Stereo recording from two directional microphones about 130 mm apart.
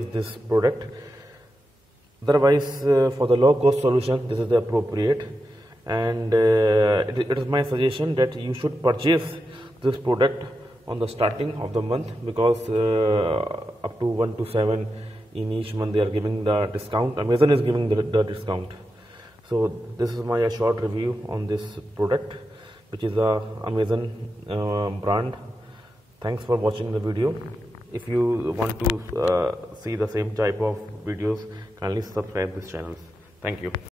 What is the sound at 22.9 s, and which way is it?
A man's voice, 40° right (ahead or behind).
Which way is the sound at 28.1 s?
20° right (ahead or behind).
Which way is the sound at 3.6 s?
55° right (ahead or behind).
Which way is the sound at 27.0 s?
30° right (ahead or behind).